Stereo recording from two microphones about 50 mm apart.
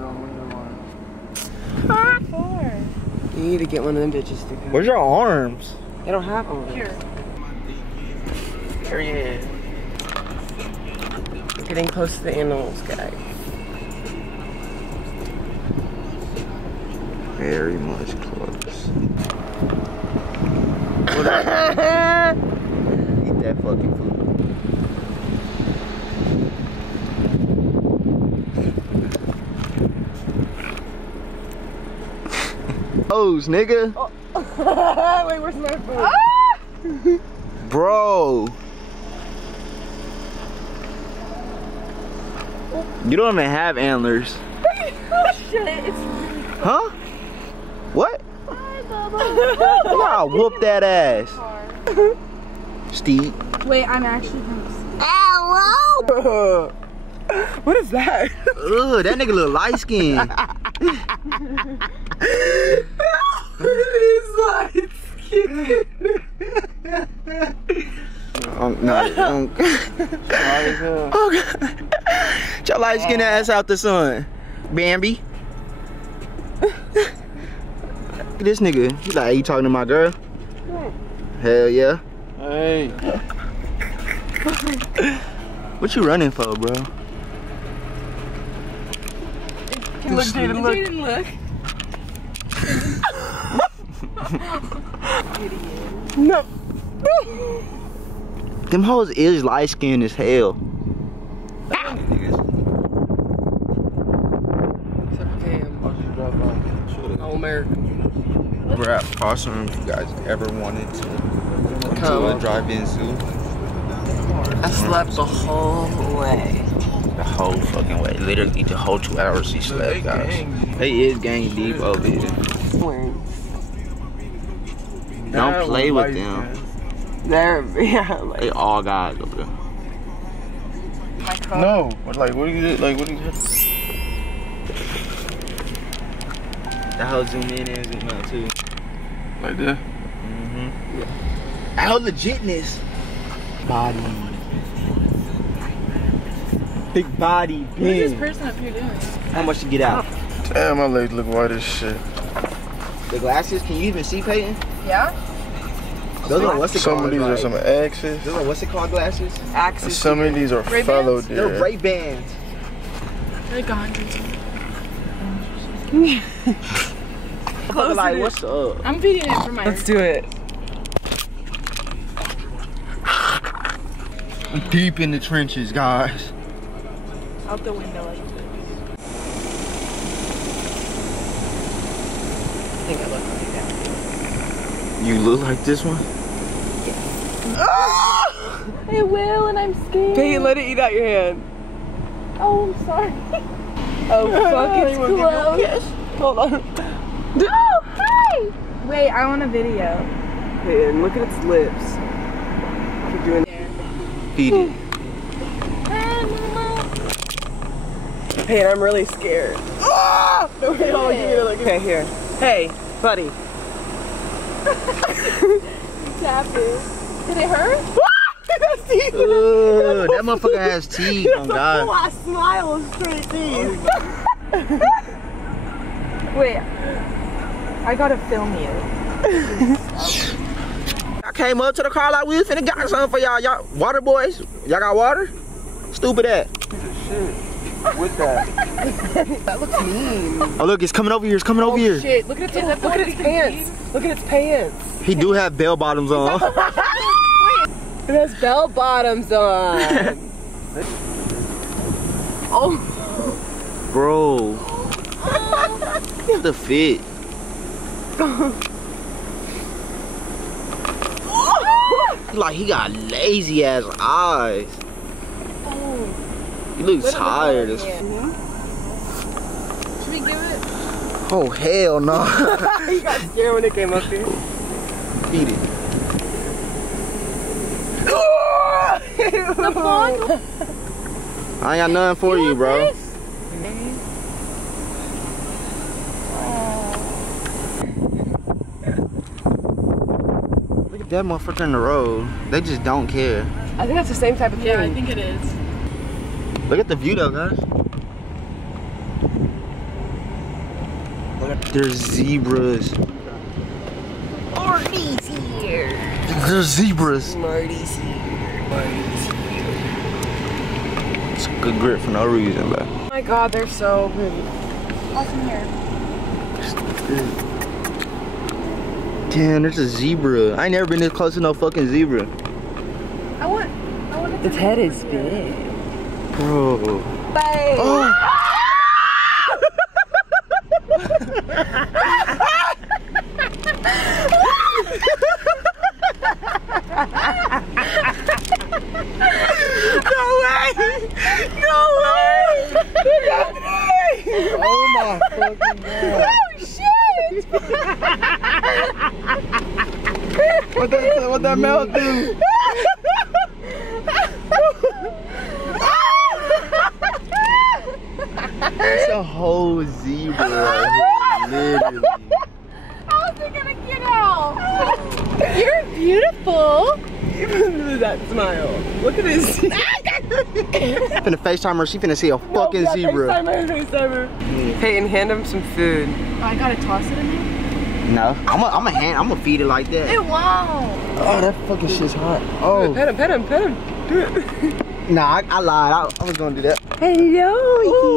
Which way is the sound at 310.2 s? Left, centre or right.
Centre.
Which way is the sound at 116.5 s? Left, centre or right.
Left.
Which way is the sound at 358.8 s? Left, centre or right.
Centre.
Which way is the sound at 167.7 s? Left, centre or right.
Right.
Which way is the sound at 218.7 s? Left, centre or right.
Left.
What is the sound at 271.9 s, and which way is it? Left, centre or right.
Speech, right.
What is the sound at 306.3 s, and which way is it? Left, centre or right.
Speech, centre.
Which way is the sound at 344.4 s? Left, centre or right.
Right.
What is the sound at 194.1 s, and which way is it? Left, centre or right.
Speech, left.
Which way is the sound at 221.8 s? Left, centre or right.
Left.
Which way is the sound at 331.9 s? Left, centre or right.
Centre.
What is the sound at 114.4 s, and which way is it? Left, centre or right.
Vehicle, left.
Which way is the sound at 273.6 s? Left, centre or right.
Right.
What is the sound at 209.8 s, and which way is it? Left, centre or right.
Speech, left.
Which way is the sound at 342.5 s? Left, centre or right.
Right.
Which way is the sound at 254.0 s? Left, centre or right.
Centre.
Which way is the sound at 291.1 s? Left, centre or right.
Centre.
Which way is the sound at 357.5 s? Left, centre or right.
Right.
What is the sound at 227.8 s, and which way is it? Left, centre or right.
Speech, centre.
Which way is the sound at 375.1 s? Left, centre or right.
Centre.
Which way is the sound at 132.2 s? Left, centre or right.
Centre.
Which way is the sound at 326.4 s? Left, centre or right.
Centre.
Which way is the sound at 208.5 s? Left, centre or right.
Left.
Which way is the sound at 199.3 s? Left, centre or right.
Centre.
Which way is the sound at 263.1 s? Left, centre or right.
Right.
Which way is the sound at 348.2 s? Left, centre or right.
Centre.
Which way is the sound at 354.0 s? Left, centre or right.
Right.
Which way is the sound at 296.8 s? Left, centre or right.
Centre.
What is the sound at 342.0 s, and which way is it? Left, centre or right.
Yodeling, centre.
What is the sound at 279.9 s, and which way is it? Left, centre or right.
Speech, right.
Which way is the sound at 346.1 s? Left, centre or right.
Right.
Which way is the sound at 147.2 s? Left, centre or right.
Centre.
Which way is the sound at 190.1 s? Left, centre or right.
Centre.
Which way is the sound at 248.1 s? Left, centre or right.
Right.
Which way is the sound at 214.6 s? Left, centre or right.
Left.